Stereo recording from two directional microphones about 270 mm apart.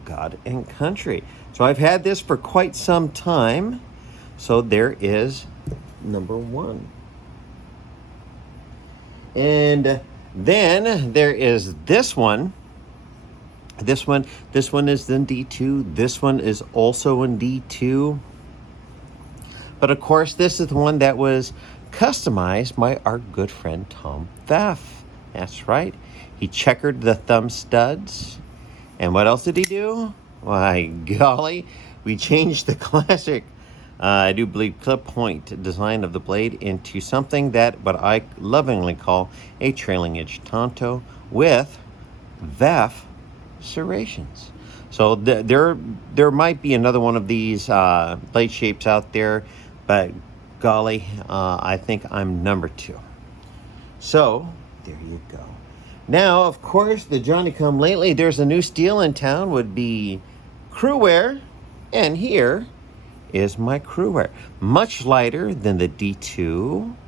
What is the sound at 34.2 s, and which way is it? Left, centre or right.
Speech, centre.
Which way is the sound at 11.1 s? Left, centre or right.
Centre.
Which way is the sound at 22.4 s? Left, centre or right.
Centre.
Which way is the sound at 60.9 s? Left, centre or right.
Right.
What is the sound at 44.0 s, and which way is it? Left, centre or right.
Speech, centre.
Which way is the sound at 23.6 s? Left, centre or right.
Right.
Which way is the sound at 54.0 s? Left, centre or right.
Right.